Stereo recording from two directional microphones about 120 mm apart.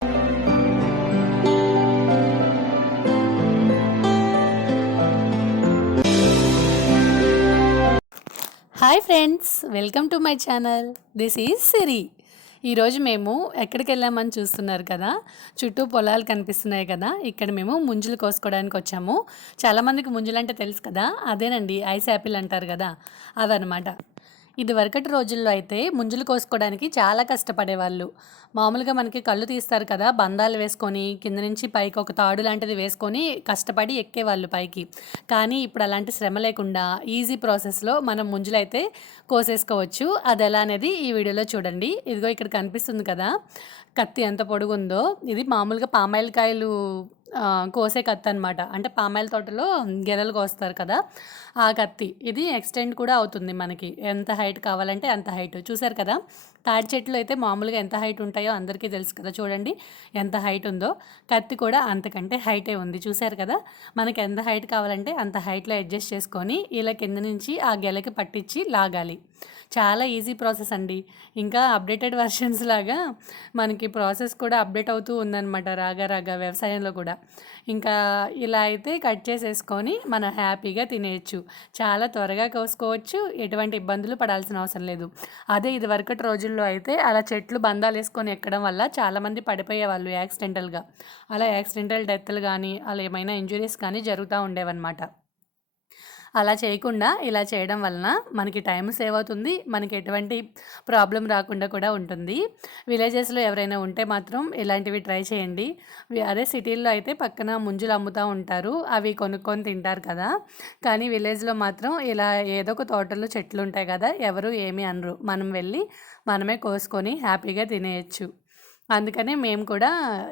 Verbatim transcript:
Hi friends, welcome to my channel. This is సిరి. ఈరోజు మేము ఎక్కడికి వెళ్ళామని చూస్తున్నారు కదా, చుట్టూ పొలాలు కనిపిస్తున్నాయి కదా. ఇక్కడ మేము ముంజులు కోసుకోవడానికి వచ్చాము. చాలామందికి ముంజులు అంటే తెలుసు కదా, అదేనండి ఐస్ యాపిల్ అంటారు కదా, అవన్నమాట. ఇది వరకటి రోజుల్లో అయితే ముంజులు కోసుకోవడానికి చాలా కష్టపడేవాళ్ళు. మామూలుగా మనకి కళ్ళు తీస్తారు కదా, బంధాలు వేసుకొని కింద నుంచి పైకి ఒక తాడు లాంటిది వేసుకొని కష్టపడి ఎక్కేవాళ్ళు పైకి. కానీ ఇప్పుడు అలాంటి శ్రమ లేకుండా ఈజీ ప్రాసెస్లో మనం ముంజులు అయితే కోసేసుకోవచ్చు. అది ఎలా అనేది ఈ వీడియోలో చూడండి. ఇదిగో ఇక్కడ కనిపిస్తుంది కదా కత్తి ఎంత పొడుగుందో. ఇది మామూలుగా పామాయిల్ కాయలు కోసే కత్తి అనమాట. అంటే పామాయిల్ తోటలో గెలలు కోస్తారు కదా, ఆ కత్తి. ఇది ఎక్స్టెండ్ కూడా అవుతుంది, మనకి ఎంత హైట్ కావాలంటే అంత హైట్. చూసారు కదా, తాడి చెట్లు అయితే మామూలుగా ఎంత హైట్ ఉంటాయో అందరికీ తెలుసు కదా. చూడండి ఎంత హైట్ ఉందో, కత్తి కూడా అంతకంటే హైటే ఉంది. చూసారు కదా, మనకి ఎంత హైట్ కావాలంటే అంత హైట్లో అడ్జస్ట్ చేసుకొని ఇలా కింద నుంచి ఆ గెలకి పట్టించి లాగాలి. చాలా ఈజీ ప్రాసెస్ అండి. ఇంకా అప్డేటెడ్ వర్షన్స్ లాగా మనకి ప్రాసెస్ కూడా అప్డేట్ అవుతూ ఉందన్నమాట రాగా రాగా వ్యవసాయంలో కూడా. ఇంకా ఇలా అయితే కట్ చేసేసుకొని మనం హ్యాపీగా తినేయచ్చు. చాలా త్వరగా కోసుకోవచ్చు, ఎటువంటి ఇబ్బందులు పడాల్సిన అవసరం లేదు. అదే ఇది వరకటి రోజుల్లో అయితే అలా చెట్లు బంధాలు వేసుకొని ఎక్కడం వల్ల చాలామంది పడిపోయేవాళ్ళు యాక్సిడెంటల్గా. అలా యాక్సిడెంటల్ డెత్లు కానీ అలా ఏమైనా ఇంజురీస్ కానీ జరుగుతూ ఉండేవన్నమాట. అలా చేయకుండా ఇలా చేయడం వలన మనకి టైం సేవ్ అవుతుంది, మనకి ఎటువంటి ప్రాబ్లం రాకుండా కూడా ఉంటుంది. విలేజెస్లో ఎవరైనా ఉంటే మాత్రం ఇలాంటివి ట్రై చేయండి. అదే సిటీల్లో అయితే పక్కన ముంజులు అమ్ముతూ ఉంటారు, అవి కొనుక్కొని తింటారు కదా. కానీ విలేజ్లో మాత్రం ఇలా ఏదో ఒక తోటలో చెట్లు ఉంటాయి కదా, ఎవరు ఏమీ అనరు. మనం వెళ్ళి మనమే కోసుకొని హ్యాపీగా తినేయచ్చు. అందుకనే మేము కూడా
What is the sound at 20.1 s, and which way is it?
A woman's voice, 55° left (ahead or behind).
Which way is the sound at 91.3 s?
55° left (ahead or behind).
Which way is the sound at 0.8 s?
Centre (ahead or behind).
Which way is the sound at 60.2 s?
45° left (ahead or behind).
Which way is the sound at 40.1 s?
50° left (ahead or behind).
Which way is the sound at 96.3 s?
30° left (ahead or behind).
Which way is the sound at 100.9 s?
35° left (ahead or behind).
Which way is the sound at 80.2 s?
40° left (ahead or behind).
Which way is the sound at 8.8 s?
85° left.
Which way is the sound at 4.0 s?
Centre (ahead or behind).